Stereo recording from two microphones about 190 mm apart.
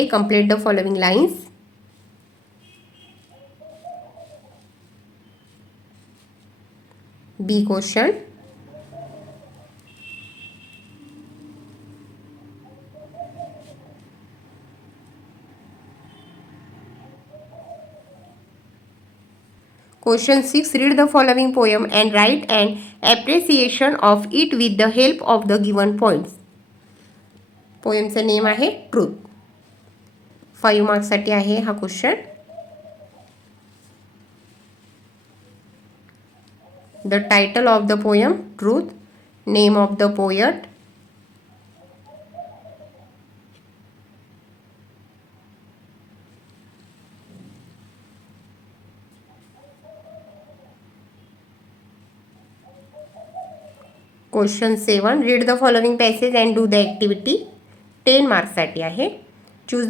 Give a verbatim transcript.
Complete the following lines. B question. Question six. Read the following poem and write an appreciation of it with the help of the given points. पोएमचं name आहे truth. Five मार्क्ससाठी आहे हा question. The title of the poem truth. Name of the poet. Question seven. Read the following passage and do the activity. Ten मार्क्ससाठी आहे. Choose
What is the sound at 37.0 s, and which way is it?
Speech, 15° left (ahead or behind).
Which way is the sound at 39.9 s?
15° left (ahead or behind).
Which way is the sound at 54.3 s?
15° left (ahead or behind).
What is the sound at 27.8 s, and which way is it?
A woman's voice, 20° left (ahead or behind).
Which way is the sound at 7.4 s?
15° left (ahead or behind).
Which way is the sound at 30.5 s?
15° left (ahead or behind).